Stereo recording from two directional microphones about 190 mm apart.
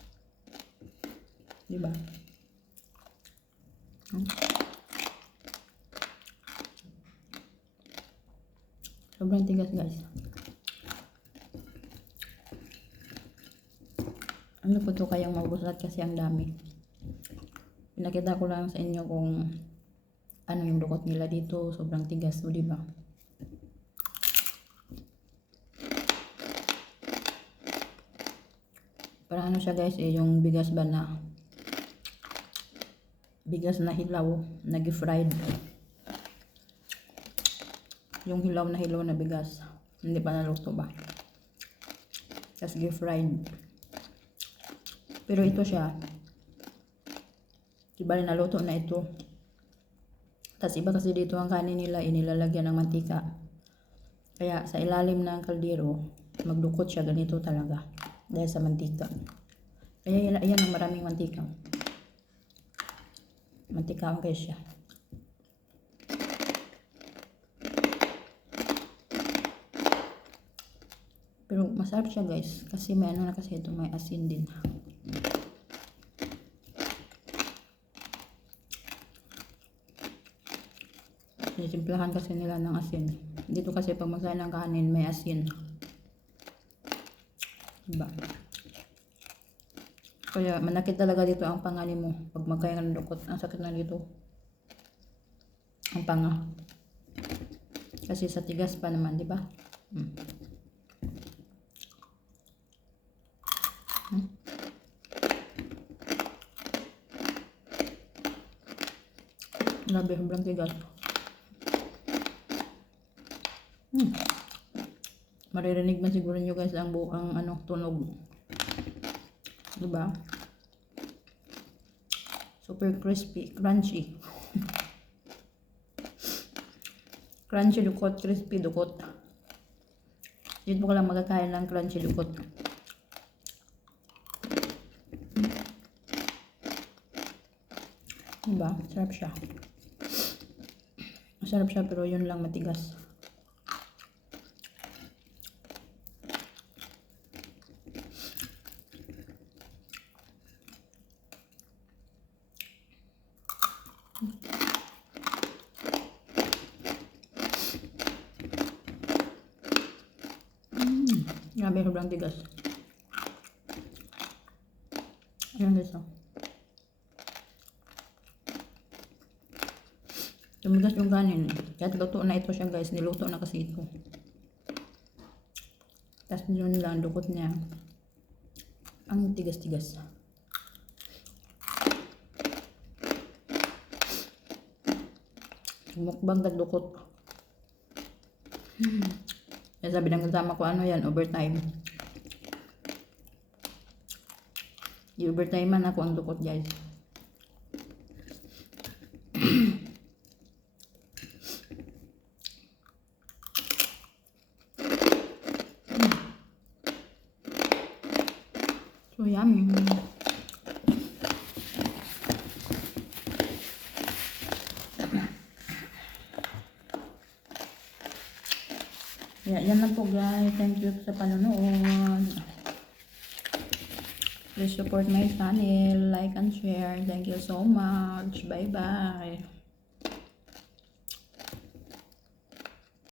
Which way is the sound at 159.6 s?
15° right (ahead or behind).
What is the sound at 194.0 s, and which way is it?
Chewing, 15° right (ahead or behind).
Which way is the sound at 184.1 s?
15° right (ahead or behind).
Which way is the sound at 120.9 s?
15° right (ahead or behind).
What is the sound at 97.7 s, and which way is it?
Speech, 15° right (ahead or behind).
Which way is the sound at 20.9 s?
15° right (ahead or behind).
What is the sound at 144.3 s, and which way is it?
Water, 15° right (ahead or behind).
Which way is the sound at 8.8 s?
15° right (ahead or behind).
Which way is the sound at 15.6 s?
15° right (ahead or behind).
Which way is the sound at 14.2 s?
10° right (ahead or behind).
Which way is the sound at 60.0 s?
15° right (ahead or behind).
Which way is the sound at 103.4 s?
15° right (ahead or behind).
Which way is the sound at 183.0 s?
15° right (ahead or behind).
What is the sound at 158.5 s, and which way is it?
Scissors, 15° right (ahead or behind).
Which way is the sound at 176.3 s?
10° right (ahead or behind).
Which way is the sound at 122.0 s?
15° right (ahead or behind).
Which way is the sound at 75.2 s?
15° right (ahead or behind).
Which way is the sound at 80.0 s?
15° right (ahead or behind).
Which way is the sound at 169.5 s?
15° right (ahead or behind).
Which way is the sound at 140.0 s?
15° right (ahead or behind).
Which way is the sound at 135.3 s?
15° right (ahead or behind).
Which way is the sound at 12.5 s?
35° left (ahead or behind).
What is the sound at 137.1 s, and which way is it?
Biting, 15° right (ahead or behind).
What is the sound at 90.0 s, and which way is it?
Speech, 10° right (ahead or behind).